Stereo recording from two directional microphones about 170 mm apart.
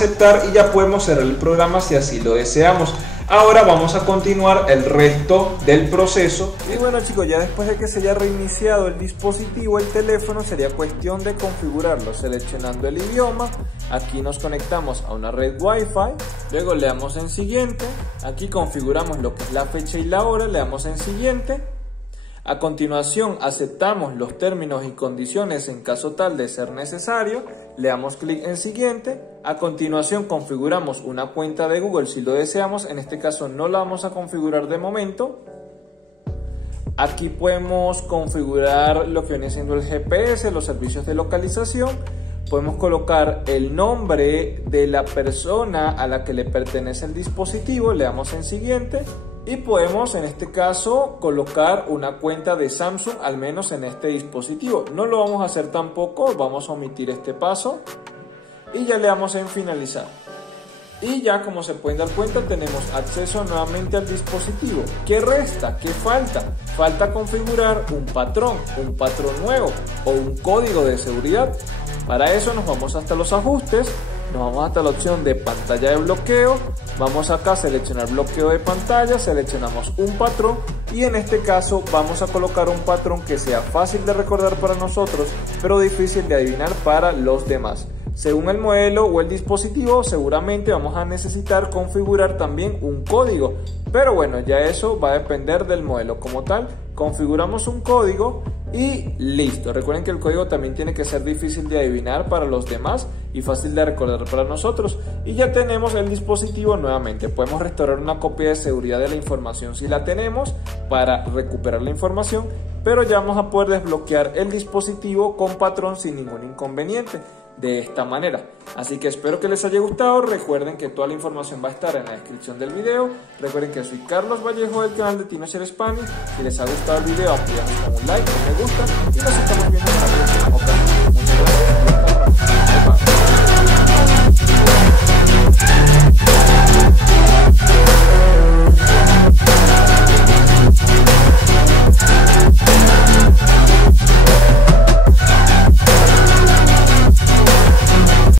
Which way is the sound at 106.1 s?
30° left (ahead or behind).